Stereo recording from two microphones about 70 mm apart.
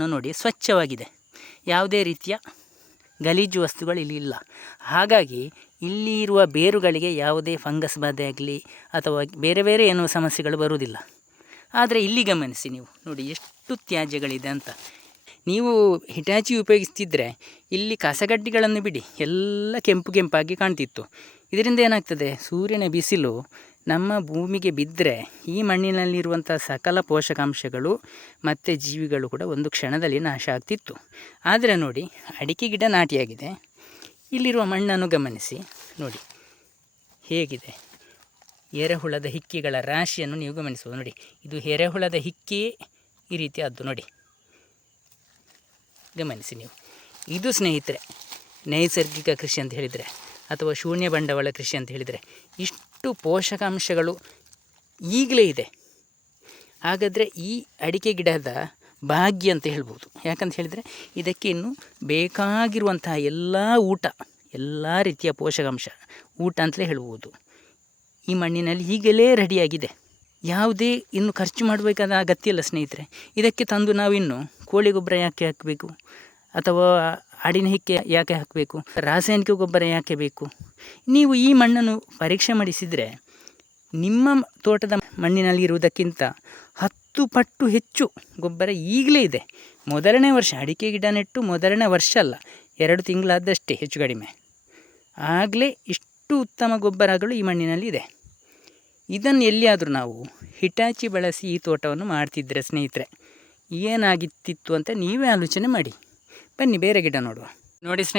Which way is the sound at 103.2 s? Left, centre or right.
Centre.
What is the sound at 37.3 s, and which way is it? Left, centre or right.
Speech, centre.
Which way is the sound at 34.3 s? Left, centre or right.
Left.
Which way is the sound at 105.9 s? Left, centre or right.
Left.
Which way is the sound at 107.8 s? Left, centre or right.
Centre.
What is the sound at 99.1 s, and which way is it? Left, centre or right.
Speech, centre.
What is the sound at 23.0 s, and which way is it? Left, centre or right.
Speech, left.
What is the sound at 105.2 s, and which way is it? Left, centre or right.
Speech, left.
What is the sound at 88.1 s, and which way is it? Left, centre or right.
Speech, centre.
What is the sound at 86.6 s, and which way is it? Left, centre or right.
Speech, left.